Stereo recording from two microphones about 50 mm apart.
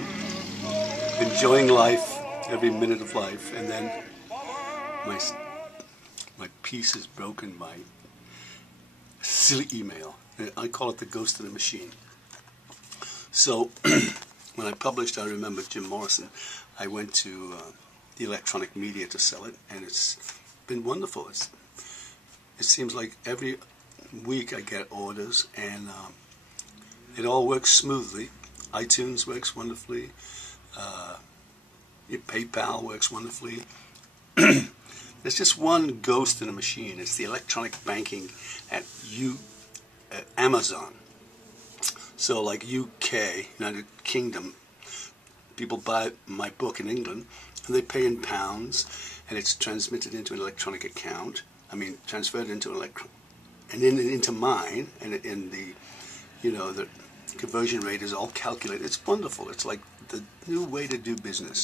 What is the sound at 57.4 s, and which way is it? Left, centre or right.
A man's voice, left.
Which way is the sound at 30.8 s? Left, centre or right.
Left.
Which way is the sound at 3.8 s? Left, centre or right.
Centre.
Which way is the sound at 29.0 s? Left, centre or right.
Left.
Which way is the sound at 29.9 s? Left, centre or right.
Left.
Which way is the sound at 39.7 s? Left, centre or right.
Centre.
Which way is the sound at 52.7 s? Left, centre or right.
Left.